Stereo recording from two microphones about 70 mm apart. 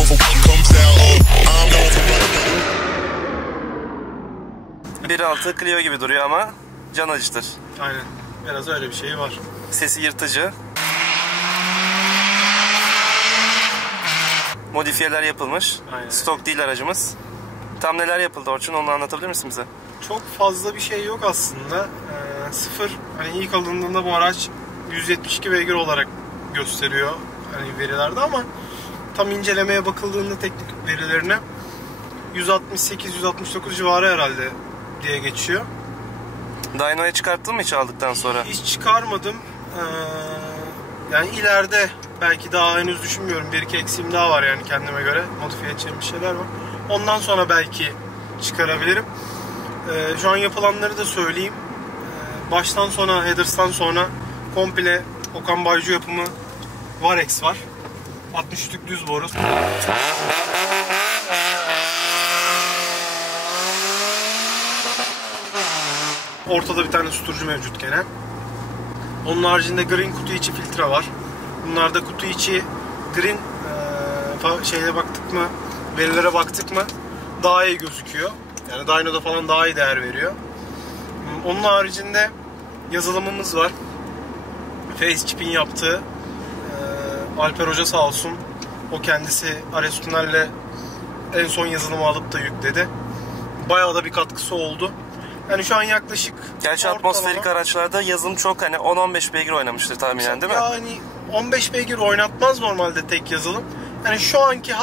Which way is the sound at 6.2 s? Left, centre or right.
Right.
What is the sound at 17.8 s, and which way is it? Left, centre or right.
Speech, right.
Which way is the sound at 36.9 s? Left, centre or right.
Right.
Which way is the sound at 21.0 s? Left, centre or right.
Centre.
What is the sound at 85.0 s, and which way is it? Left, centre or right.
Speech, centre.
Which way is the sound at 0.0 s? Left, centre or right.
Centre.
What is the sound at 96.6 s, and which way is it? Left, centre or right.
Speech, right.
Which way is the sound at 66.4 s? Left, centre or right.
Centre.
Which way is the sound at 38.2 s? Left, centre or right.
Centre.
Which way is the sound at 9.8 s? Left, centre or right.
Right.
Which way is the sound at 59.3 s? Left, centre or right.
Centre.